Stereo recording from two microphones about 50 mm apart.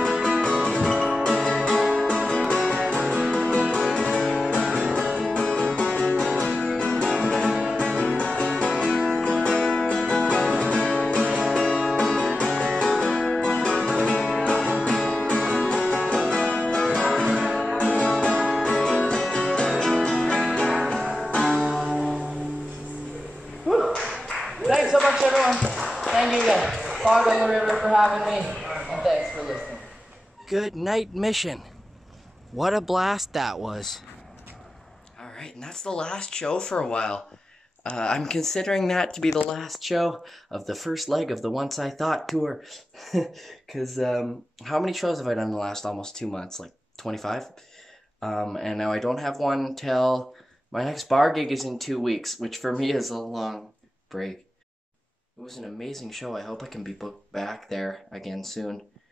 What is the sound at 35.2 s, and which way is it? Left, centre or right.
Speech, centre.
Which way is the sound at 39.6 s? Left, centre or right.
Centre.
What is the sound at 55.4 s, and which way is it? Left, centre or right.
Speech, centre.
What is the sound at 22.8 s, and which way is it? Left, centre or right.
Music, right.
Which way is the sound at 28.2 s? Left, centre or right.
Centre.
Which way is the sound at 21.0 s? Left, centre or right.
Centre.